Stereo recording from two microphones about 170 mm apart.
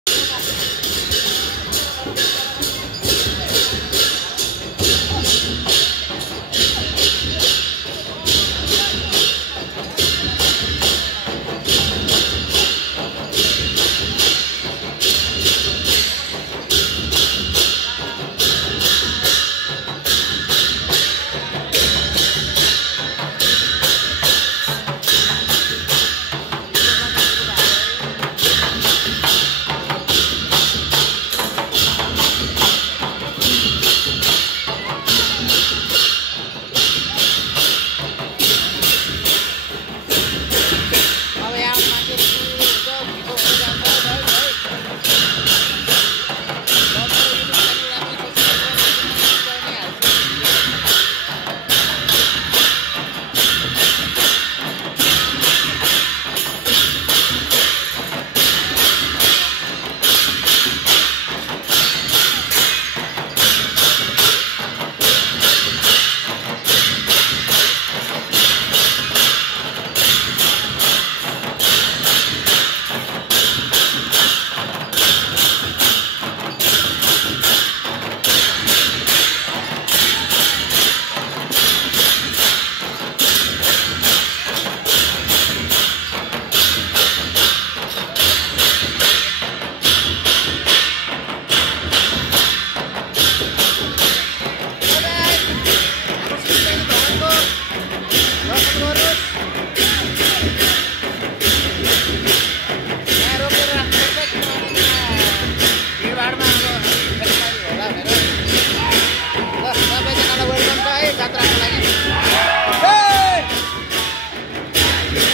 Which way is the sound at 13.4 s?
45° left (ahead or behind).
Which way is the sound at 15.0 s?
45° left (ahead or behind).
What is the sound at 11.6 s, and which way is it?
Music, 50° left (ahead or behind).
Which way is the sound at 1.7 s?
55° left (ahead or behind).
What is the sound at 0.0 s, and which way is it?
Music, 50° left (ahead or behind).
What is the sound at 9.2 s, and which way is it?
Music, 50° left (ahead or behind).